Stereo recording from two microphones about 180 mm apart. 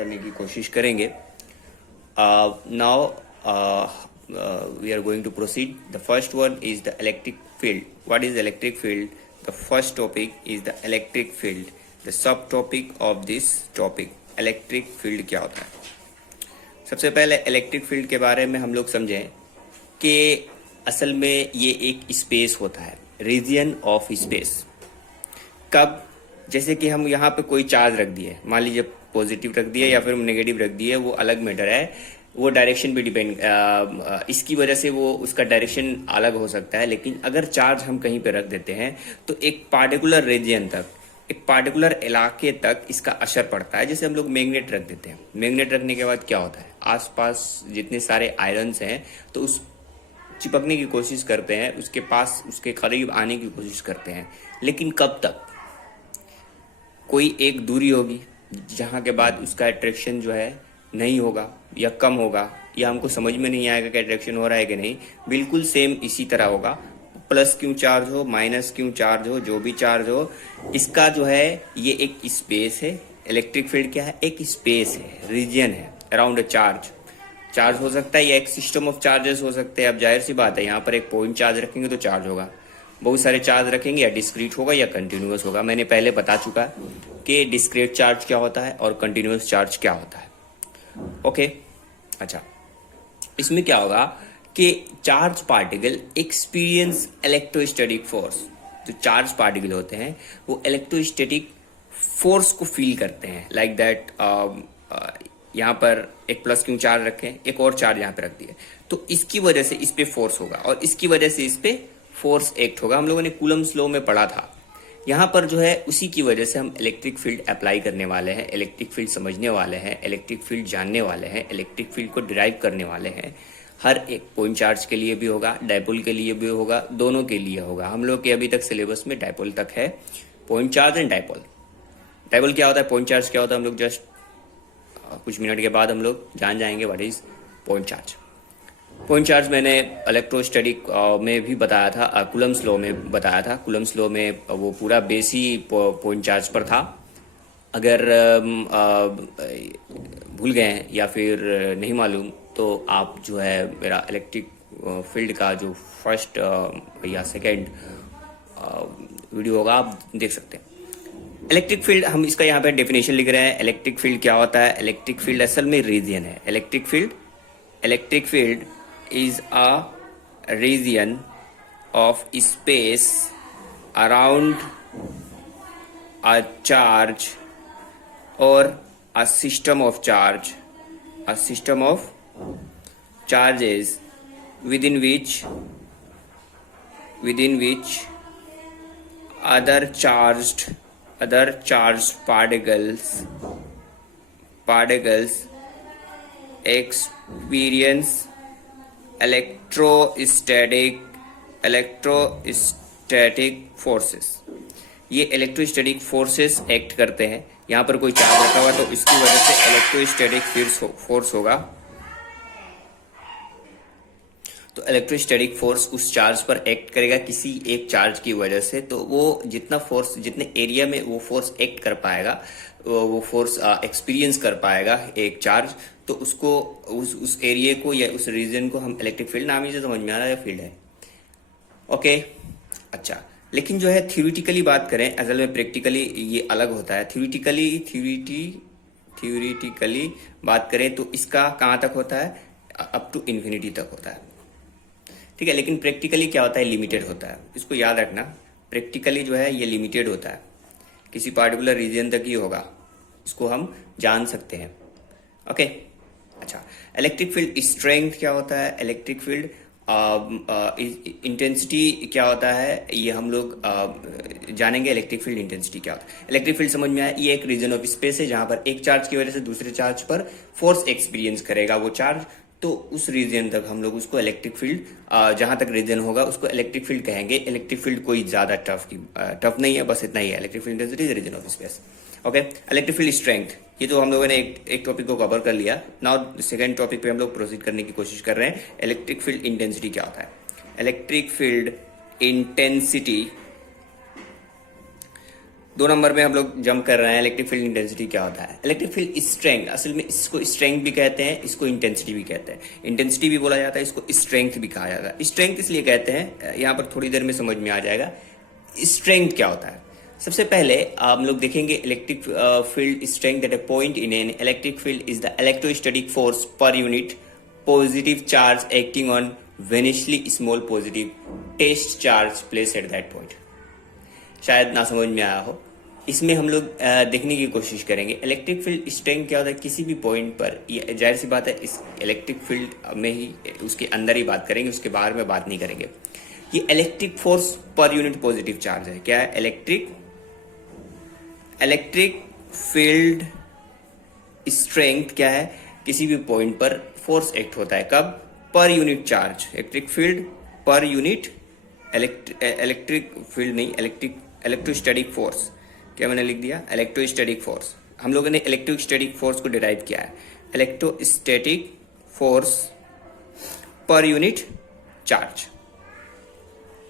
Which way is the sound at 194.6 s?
60° left (ahead or behind).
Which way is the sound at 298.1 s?
50° left (ahead or behind).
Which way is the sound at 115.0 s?
55° left (ahead or behind).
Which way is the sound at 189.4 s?
60° left (ahead or behind).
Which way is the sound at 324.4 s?
50° left (ahead or behind).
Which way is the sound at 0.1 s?
55° left (ahead or behind).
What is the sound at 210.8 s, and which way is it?
Speech, 55° left (ahead or behind).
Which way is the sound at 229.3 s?
55° left (ahead or behind).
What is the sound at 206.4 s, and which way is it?
Speech, 55° left (ahead or behind).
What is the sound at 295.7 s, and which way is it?
A man's voice, 60° left (ahead or behind).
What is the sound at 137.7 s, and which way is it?
A man's voice, 50° left (ahead or behind).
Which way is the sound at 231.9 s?
50° left (ahead or behind).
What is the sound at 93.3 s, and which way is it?
Speech, 50° left (ahead or behind).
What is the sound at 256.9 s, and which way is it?
Speech, 55° left (ahead or behind).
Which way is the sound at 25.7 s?
55° left (ahead or behind).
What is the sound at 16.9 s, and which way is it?
Speech, 60° left (ahead or behind).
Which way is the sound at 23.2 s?
50° left (ahead or behind).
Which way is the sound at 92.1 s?
55° left (ahead or behind).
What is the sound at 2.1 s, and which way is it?
Speech, 50° left (ahead or behind).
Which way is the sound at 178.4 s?
55° left (ahead or behind).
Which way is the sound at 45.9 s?
50° left (ahead or behind).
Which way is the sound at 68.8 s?
55° left (ahead or behind).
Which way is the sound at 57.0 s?
55° left (ahead or behind).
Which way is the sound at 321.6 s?
50° left (ahead or behind).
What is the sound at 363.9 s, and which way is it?
Speech, 55° left (ahead or behind).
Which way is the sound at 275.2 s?
55° left (ahead or behind).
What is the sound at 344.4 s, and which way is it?
Speech, 55° left (ahead or behind).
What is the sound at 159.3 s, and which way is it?
A man's voice, 55° left (ahead or behind).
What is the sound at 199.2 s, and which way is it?
Speech, 60° left (ahead or behind).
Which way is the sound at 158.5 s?
50° left (ahead or behind).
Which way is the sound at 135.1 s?
55° left (ahead or behind).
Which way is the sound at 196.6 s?
60° left (ahead or behind).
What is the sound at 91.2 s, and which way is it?
A man's voice, 50° left (ahead or behind).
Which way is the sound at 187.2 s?
55° left (ahead or behind).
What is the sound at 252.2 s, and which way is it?
A man's voice, 55° left (ahead or behind).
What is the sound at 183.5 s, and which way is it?
Speech, 55° left (ahead or behind).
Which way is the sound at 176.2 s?
55° left (ahead or behind).